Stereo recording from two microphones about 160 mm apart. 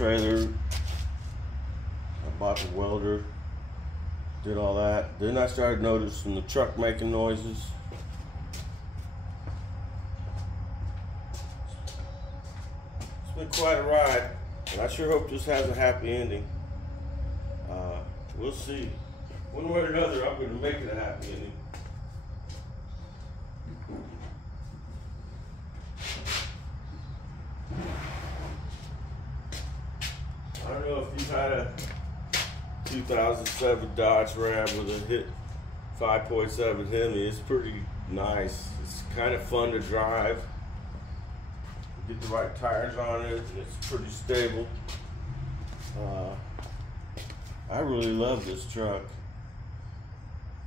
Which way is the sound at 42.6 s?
10° left (ahead or behind).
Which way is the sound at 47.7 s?
40° right (ahead or behind).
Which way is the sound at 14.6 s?
50° left (ahead or behind).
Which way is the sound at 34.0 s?
45° left (ahead or behind).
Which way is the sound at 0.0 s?
15° right (ahead or behind).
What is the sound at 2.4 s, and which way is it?
Speech, 30° right (ahead or behind).